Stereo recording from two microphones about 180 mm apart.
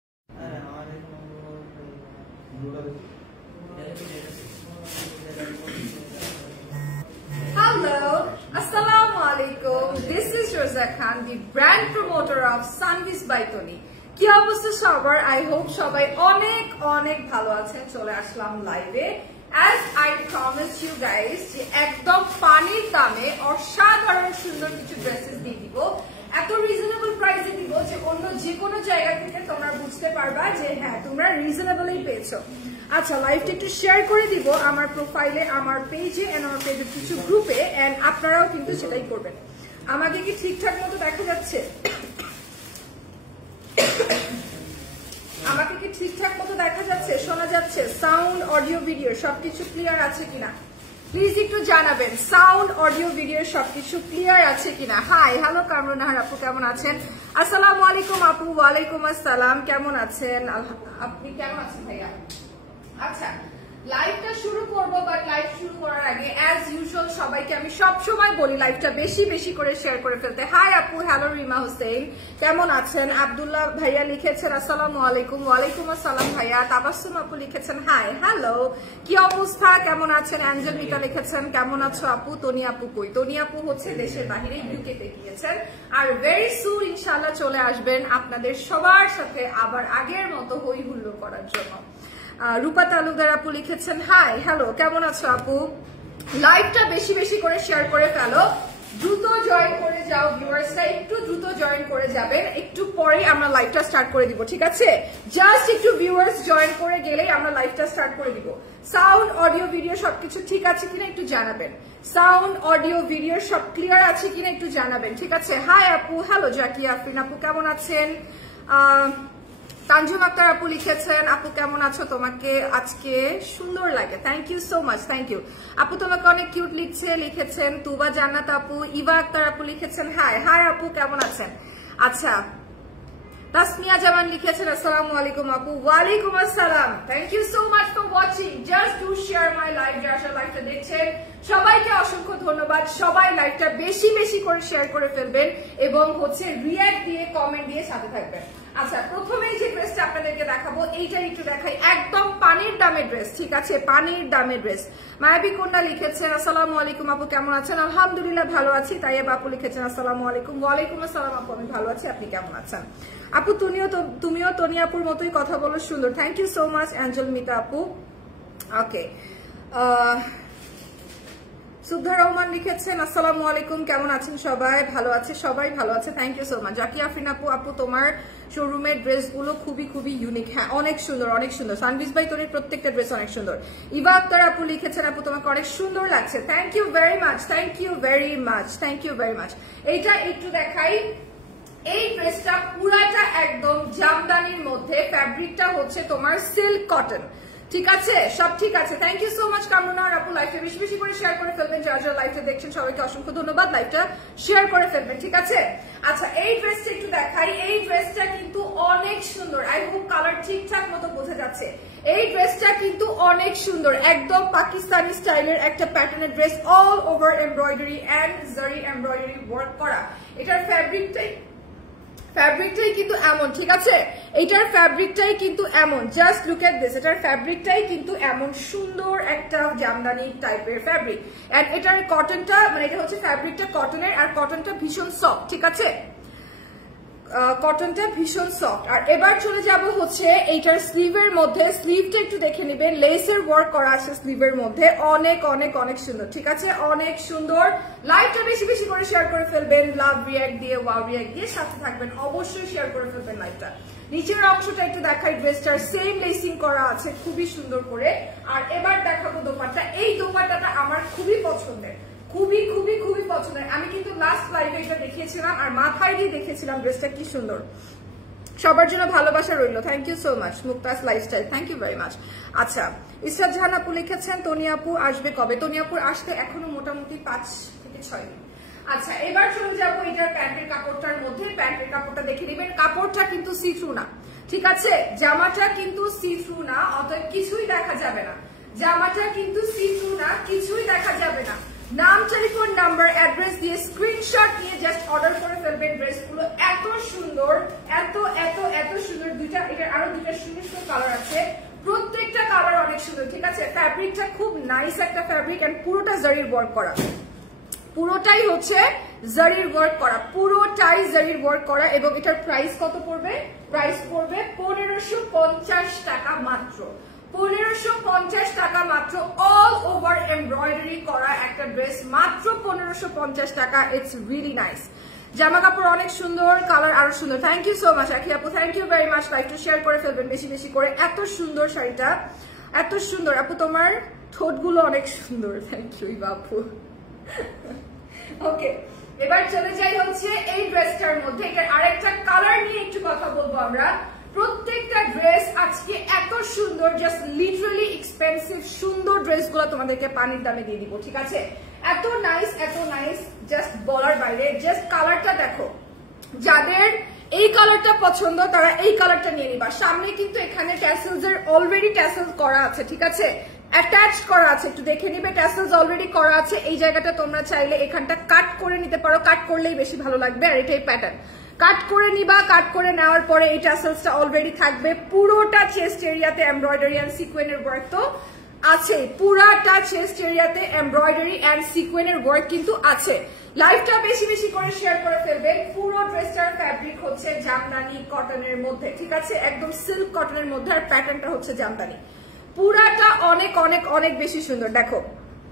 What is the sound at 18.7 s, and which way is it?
A woman's voice, 10° left (ahead or behind).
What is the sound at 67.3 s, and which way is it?
A woman's voice, 15° left (ahead or behind).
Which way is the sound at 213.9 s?
25° left (ahead or behind).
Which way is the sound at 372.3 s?
20° left (ahead or behind).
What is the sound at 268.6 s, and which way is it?
A woman's voice, 15° left (ahead or behind).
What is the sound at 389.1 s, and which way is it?
A woman's voice, 15° left (ahead or behind).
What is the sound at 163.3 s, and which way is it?
A woman's voice, 15° left (ahead or behind).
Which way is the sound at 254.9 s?
20° left (ahead or behind).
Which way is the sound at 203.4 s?
20° left (ahead or behind).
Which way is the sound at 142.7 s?
15° left (ahead or behind).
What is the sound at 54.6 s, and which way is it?
A woman's voice, 20° left (ahead or behind).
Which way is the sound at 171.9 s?
15° left (ahead or behind).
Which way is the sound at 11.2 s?
15° left (ahead or behind).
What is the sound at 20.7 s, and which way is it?
A woman's voice, 15° left (ahead or behind).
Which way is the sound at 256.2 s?
20° left (ahead or behind).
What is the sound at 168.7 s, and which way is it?
A woman's voice, 15° left (ahead or behind).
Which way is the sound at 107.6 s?
15° left (ahead or behind).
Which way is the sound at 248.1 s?
15° left (ahead or behind).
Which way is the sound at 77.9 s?
15° left (ahead or behind).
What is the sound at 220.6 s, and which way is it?
A woman's voice, 15° left (ahead or behind).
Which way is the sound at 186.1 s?
20° left (ahead or behind).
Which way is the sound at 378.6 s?
20° left (ahead or behind).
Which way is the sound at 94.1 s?
15° left (ahead or behind).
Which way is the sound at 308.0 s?
20° left (ahead or behind).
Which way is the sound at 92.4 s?
15° left (ahead or behind).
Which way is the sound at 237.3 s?
15° left (ahead or behind).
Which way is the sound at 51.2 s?
20° left (ahead or behind).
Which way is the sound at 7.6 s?
10° left (ahead or behind).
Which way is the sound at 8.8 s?
15° left (ahead or behind).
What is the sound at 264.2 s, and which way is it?
A woman's voice, 15° left (ahead or behind).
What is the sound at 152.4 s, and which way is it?
A woman's voice, 20° left (ahead or behind).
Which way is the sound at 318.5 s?
15° left (ahead or behind).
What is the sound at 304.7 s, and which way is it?
A woman's voice, 15° left (ahead or behind).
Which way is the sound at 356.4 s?
20° left (ahead or behind).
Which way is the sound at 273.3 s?
15° left (ahead or behind).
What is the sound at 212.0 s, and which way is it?
A woman's voice, 20° left (ahead or behind).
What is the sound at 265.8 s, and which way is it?
A woman's voice, 15° left (ahead or behind).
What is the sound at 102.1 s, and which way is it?
A woman's voice, 15° left (ahead or behind).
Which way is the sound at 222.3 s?
20° left (ahead or behind).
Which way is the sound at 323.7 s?
20° left (ahead or behind).